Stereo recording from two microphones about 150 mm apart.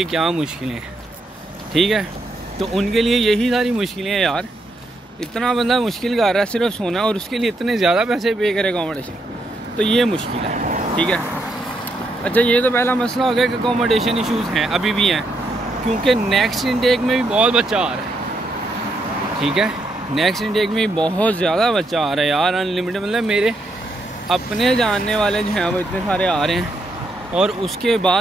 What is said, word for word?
क्या मुश्किलें, ठीक है। तो उनके लिए यही सारी मुश्किलें हैं यार। इतना बंदा मुश्किल कर रहा है सिर्फ सोना, और उसके लिए इतने ज़्यादा पैसे पे करे अकोमोडेशन, तो ये मुश्किल है, ठीक है। अच्छा, ये तो पहला मसला हो गया कि अकोमोडेशन इश्यूज़ हैं, अभी भी हैं, क्योंकि नेक्स्ट इनटेक में भी बहुत बच्चा आ रहा है, ठीक है। नेक्स्ट इनटेक में भी बहुत ज़्यादा बच्चा आ रहा है यार, अनलिमिटेड। मतलब मेरे अपने जानने वाले जो हैं वो इतने सारे आ रहे हैं, और उसके बाद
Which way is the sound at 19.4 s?
5° right (ahead or behind).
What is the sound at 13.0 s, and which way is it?
Speech, centre (ahead or behind).